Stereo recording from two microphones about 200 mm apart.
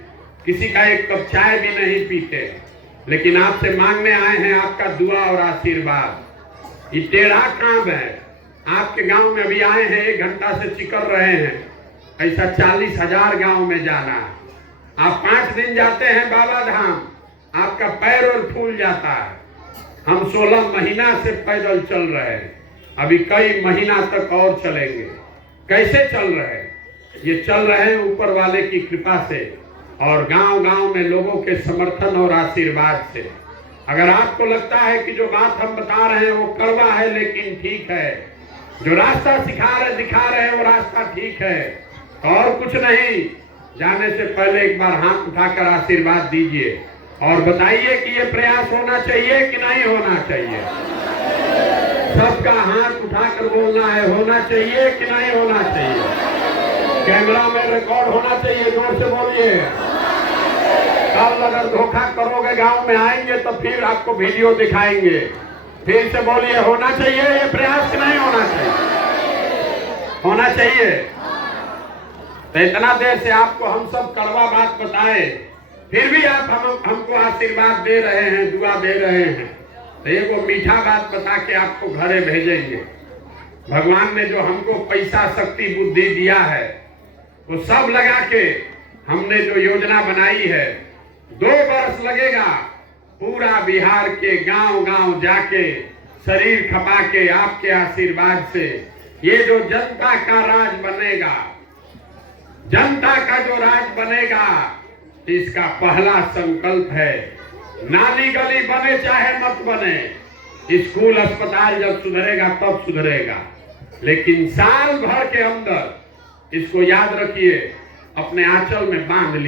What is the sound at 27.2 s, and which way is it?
A man's voice, 60° left (ahead or behind).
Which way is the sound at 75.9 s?
60° left (ahead or behind).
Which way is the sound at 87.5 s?
55° left (ahead or behind).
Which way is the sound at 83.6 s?
60° left (ahead or behind).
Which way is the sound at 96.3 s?
55° left (ahead or behind).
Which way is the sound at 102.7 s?
60° left (ahead or behind).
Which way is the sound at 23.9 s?
55° left (ahead or behind).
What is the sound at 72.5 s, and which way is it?
A man's voice, centre (ahead or behind).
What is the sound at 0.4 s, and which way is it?
A man's voice, 60° left (ahead or behind).